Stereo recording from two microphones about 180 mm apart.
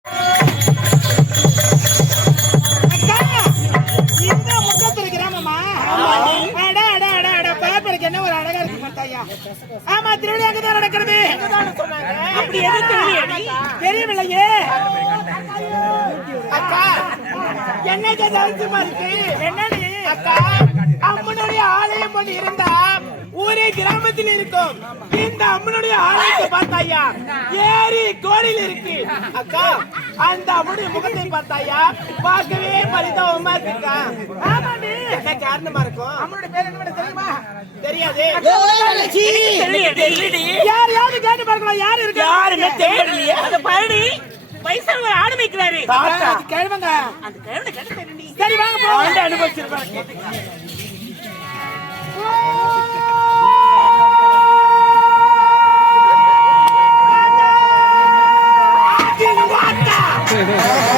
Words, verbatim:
இந்த முக்கத்தூர் கிராமமா? பாப்பருக்கு என்ன ஒரு அழகா இருக்கு பார்த்தாயா? ஆமா, திருவிழா அங்கதான் நடக்கிறது. அப்படி எதுக்கு தெரியவில்லையே அக்கா. என்ன ஜாதிமா இருக்கு? என்னடி அக்கா, அம்மனுடைய ஆலயம் ஒன்று இருந்தா ஊரே கிராமத்தில் இருக்கும். இந்த அம்மனுடைய ஆலயத்தை பார்த்தாயா ஏரி கோடியில் இருக்கு அக்கா. அந்த அம்மனுடைய முகத்தை பார்த்தாயா பார்க்கவே பரிதாபமா இருக்கா. என்ன காரணமா இருக்கும்? அம்மனுடைய பேர் என்ன தெரியுமா? தெரியாது. யார் யாரு கேட்டு பார்க்கலாம். யாரு இருக்கு? யாருமே தெரியலையே. அந்த பழனி வயசான ஆடு மேய்க்கிறாரு. கேளுங்க. அந்த கேள்வி கேட்டு தெரியுங்க. சரி வாங்க போங்க. அனுபவிச்சிருப்பாங்க.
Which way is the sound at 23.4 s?
20° left (ahead or behind).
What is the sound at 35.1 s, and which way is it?
Speech, 20° left (ahead or behind).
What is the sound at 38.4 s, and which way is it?
Speech, 25° right (ahead or behind).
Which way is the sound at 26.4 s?
20° left (ahead or behind).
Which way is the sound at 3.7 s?
5° right (ahead or behind).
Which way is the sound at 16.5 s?
20° left (ahead or behind).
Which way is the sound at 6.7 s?
20° left (ahead or behind).